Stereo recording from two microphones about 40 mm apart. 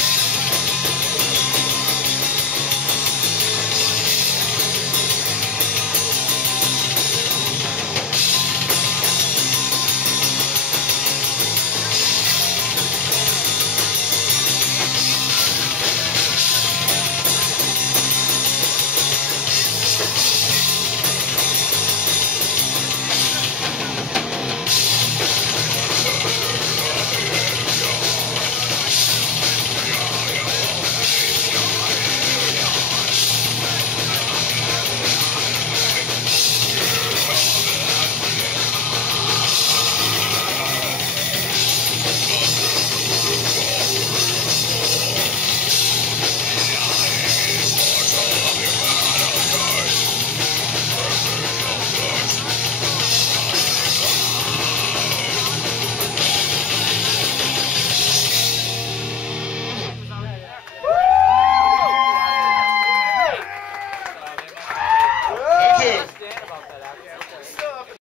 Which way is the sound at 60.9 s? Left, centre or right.
Centre.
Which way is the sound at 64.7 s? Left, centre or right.
Right.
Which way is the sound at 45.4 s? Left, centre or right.
Centre.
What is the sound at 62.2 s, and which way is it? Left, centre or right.
Music, right.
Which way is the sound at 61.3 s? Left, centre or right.
Right.